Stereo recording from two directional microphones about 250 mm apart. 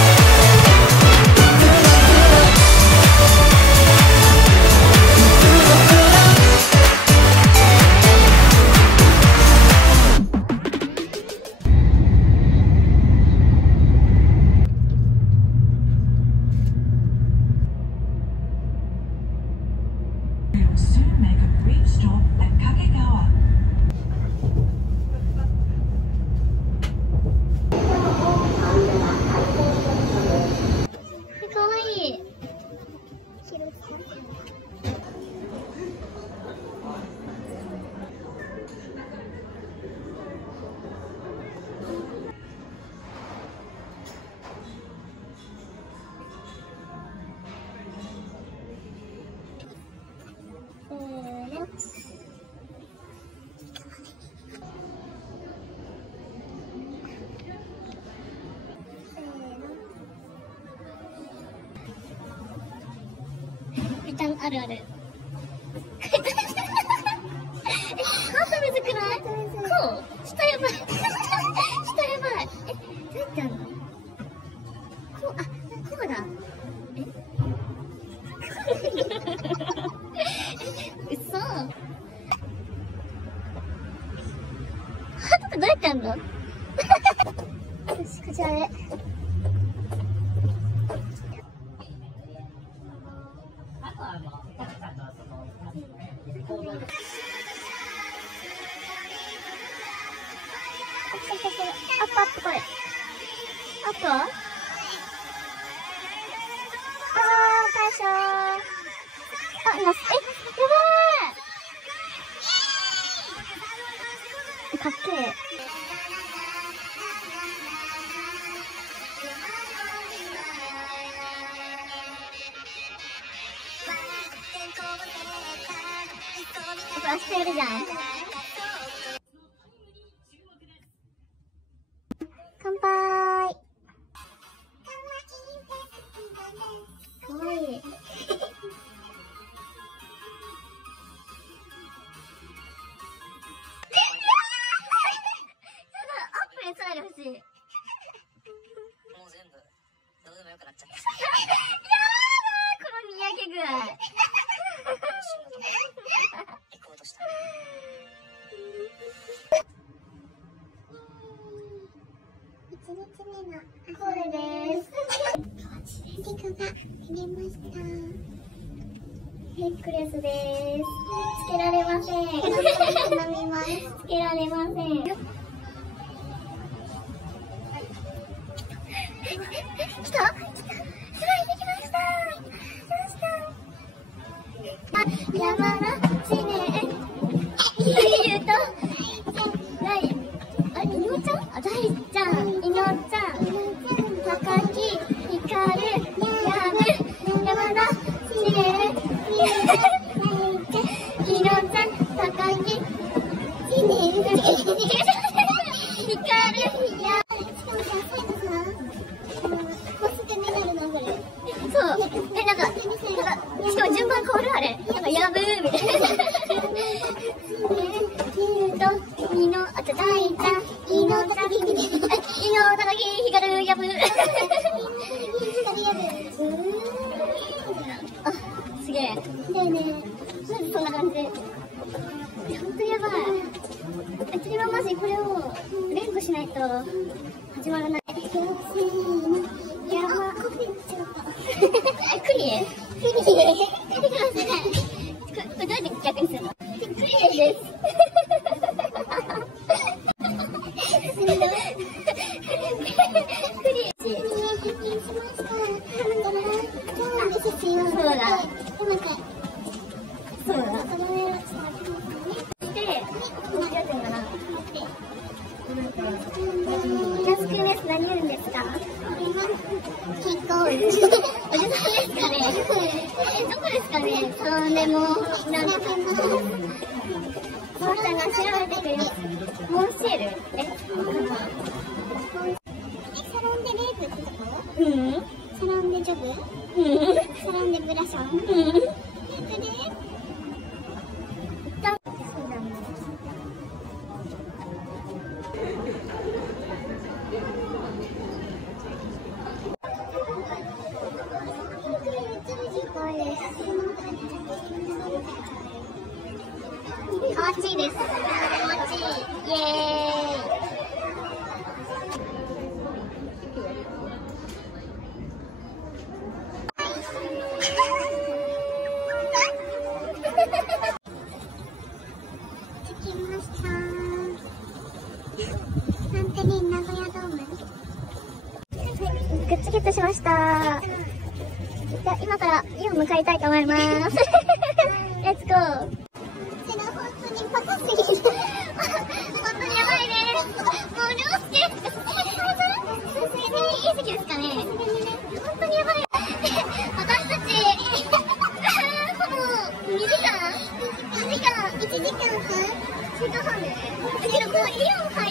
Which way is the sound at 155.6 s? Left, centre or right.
Right.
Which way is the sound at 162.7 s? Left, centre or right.
Centre.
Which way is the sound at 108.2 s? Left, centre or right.
Centre.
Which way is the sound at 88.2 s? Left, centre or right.
Centre.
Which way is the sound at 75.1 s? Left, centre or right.
Centre.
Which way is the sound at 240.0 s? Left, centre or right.
Centre.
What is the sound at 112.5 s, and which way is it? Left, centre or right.
Goat, left.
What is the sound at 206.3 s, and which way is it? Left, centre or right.
Children playing, centre.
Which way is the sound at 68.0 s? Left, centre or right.
Centre.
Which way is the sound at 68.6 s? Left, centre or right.
Centre.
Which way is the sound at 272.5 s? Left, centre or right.
Centre.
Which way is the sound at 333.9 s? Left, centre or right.
Centre.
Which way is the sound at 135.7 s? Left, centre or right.
Centre.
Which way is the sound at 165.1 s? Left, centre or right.
Centre.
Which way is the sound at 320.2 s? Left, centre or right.
Centre.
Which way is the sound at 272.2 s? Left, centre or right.
Centre.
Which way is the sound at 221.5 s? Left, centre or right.
Centre.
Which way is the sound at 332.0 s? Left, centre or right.
Centre.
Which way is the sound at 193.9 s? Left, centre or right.
Centre.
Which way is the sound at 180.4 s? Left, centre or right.
Centre.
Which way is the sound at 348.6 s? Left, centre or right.
Centre.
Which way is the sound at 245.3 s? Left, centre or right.
Centre.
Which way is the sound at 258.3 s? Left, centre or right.
Centre.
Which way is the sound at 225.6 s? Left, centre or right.
Centre.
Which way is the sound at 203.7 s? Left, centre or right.
Centre.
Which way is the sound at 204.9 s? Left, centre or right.
Centre.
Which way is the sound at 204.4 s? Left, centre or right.
Centre.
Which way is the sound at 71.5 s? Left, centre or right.
Centre.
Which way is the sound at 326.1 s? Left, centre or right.
Centre.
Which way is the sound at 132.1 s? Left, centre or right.
Centre.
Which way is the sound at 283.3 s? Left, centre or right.
Right.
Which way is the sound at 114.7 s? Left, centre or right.
Centre.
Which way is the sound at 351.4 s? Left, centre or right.
Centre.